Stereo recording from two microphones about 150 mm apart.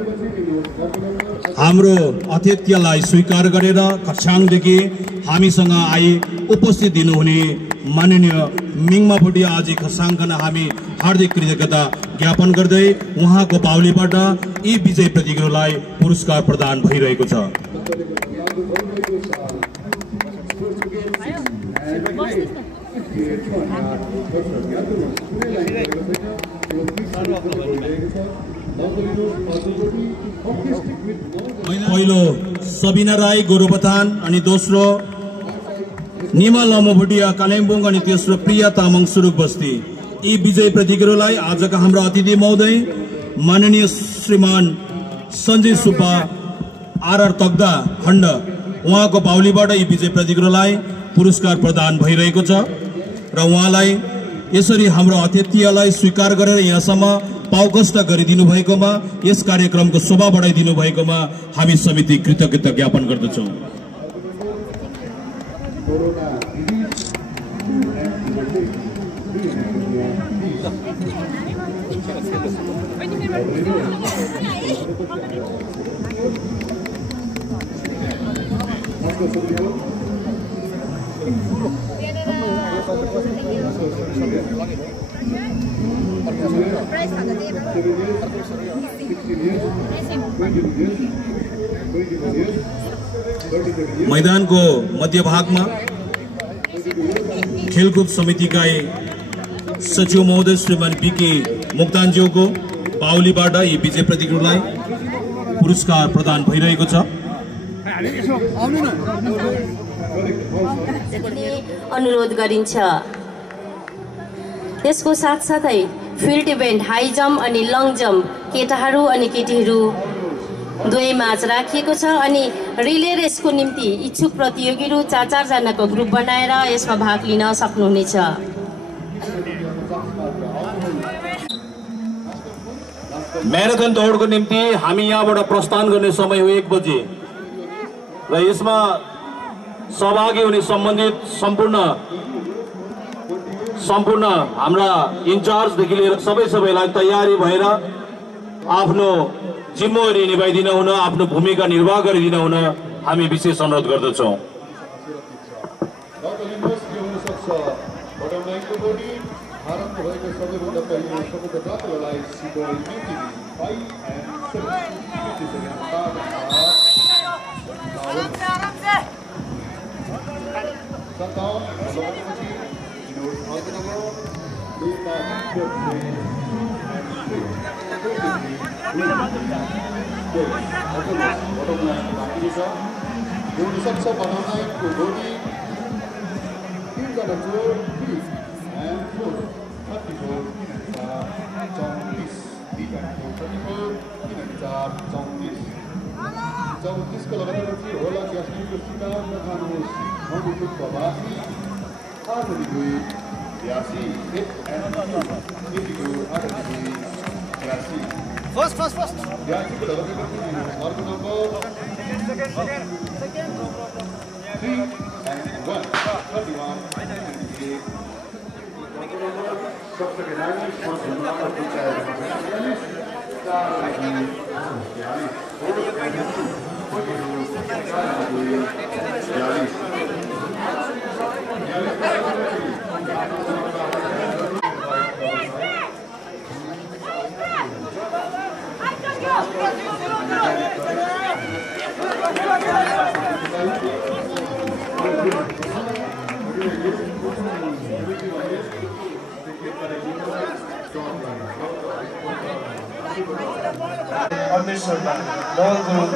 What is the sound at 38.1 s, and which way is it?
A man's voice, 25° left (ahead or behind).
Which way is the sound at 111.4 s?
Centre (ahead or behind).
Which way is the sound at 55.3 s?
20° left (ahead or behind).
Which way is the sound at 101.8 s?
20° left (ahead or behind).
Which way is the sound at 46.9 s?
15° left (ahead or behind).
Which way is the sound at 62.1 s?
15° left (ahead or behind).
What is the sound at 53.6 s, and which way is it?
A man's voice, 5° left (ahead or behind).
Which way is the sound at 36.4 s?
10° left (ahead or behind).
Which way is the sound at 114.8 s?
Centre (ahead or behind).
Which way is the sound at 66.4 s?
90° left.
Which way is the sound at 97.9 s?
25° left (ahead or behind).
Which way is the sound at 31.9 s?
15° left (ahead or behind).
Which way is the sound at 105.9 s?
25° left (ahead or behind).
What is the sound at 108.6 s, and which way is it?
Speech, 30° right (ahead or behind).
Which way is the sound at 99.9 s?
20° left (ahead or behind).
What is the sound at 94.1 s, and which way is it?
A man's voice, 25° left (ahead or behind).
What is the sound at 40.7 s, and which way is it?
A man's voice, 15° left (ahead or behind).